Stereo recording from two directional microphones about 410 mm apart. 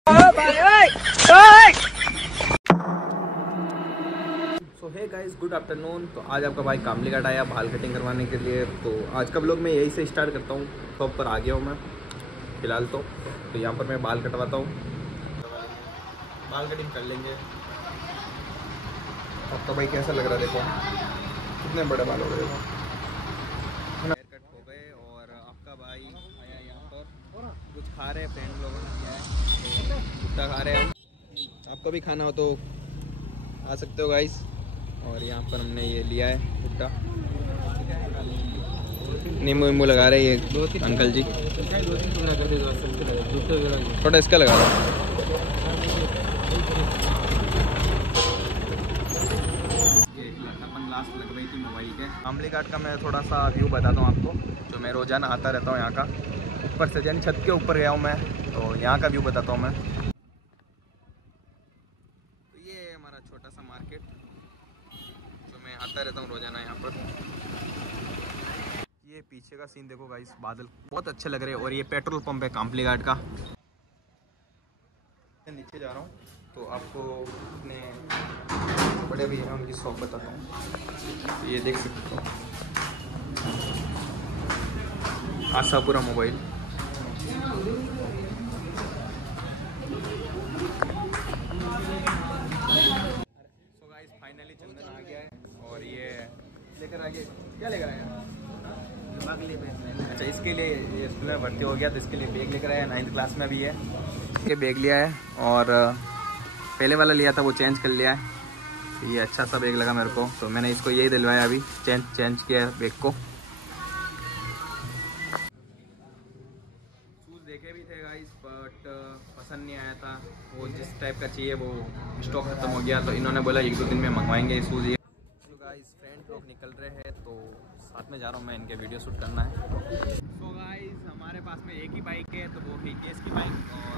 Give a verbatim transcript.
सो hey guys, good afternoon. तो आज आपका भाई कामली घाट आया बाल कटिंग करवाने के लिए। तो आज का ब्लॉग मैं यही से स्टार्ट करता हूँ। शॉप पर आ गया हूँ मैं फिलहाल तो तो यहाँ पर मैं बाल कटवाता हूँ, बाल कटिंग कर लेंगे। आपका भाई कैसा लग रहा है, देखो कितने बड़े बाल हो गए, देखो हेयर कट हो गए। और आपका भाई आया यहाँ पर, कुछ खा रहे हैं, फ्रेंड लोगों ने किया है, कुत्ता खा रहे हैं हम। आपको भी खाना हो तो आ सकते हो गाइस। और यहाँ पर हमने ये लिया है भुट्टा, नींबू वींबू लगा रहे हैं ये अंकल जी। थोड़ा इसका लगा रहा है। अपन लास्ट लगवाई थी मोबाइल के। कामली घाट का मैं थोड़ा सा व्यू बताता हूँ आपको, जो मैं रोजाना आता रहता हूँ यहाँ का। ऊपर से यानी छत के ऊपर गया हूँ मैं, तो यहाँ का व्यू बताता हूँ मैं। तो ये है हमारा छोटा सा मार्केट, जो मैं आता रहता हूँ रोजाना यहाँ पर। ये पीछे का सीन देखो गाइस, बादल बहुत अच्छे लग रहे हैं। और ये पेट्रोल पंप है कामली घाट का। मैं नीचे जा रहा हूँ तो आपको अपने बड़े भैया उनकी शॉप बताता हूँ। ये देख सकते हो, Ashapura mobile. So guys finally चंदन आ गया है और ये लेकर आ गया। क्या लेकर आया? अच्छा, इसके लिए ये स्कूल में भर्ती हो गया तो इसके लिए बैग लेकर आया। नाइन्थ क्लास में भी है, ये बैग लिया है। और पहले वाला लिया था वो चेंज कर लिया है। ये अच्छा सा बैग लगा मेरे को, तो मैंने इसको यही दिलवाया, अभी चेंज चेंज किया है बैग को। शूज़ देखे भी थे गाइस, बट पसंद नहीं आया था। वो जिस टाइप का चाहिए वो स्टॉक खत्म हो गया, तो इन्होंने बोला एक दो दिन में मंगवाएंगे ये शूज़। तो गाइस फ्रेंड लोग निकल रहे हैं, तो साथ में जा रहा हूँ मैं, इनके वीडियो शूट करना है। सो so गाइस हमारे पास में एक ही बाइक है, तो वो है इसकी बाइक। और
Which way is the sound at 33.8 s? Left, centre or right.
Centre.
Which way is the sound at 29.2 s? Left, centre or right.
Centre.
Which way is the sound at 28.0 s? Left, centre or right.
Centre.